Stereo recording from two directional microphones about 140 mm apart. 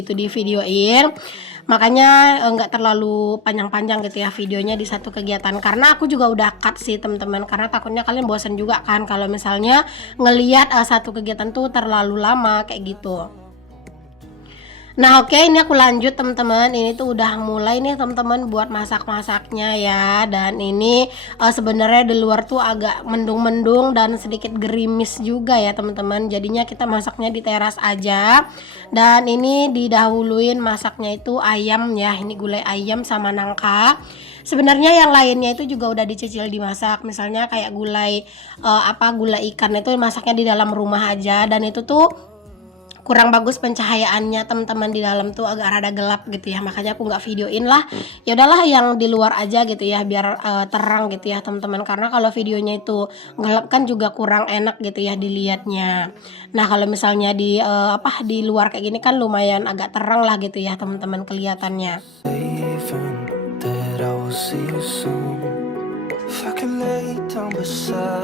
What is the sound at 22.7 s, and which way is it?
A woman's voice, 40° left (ahead or behind).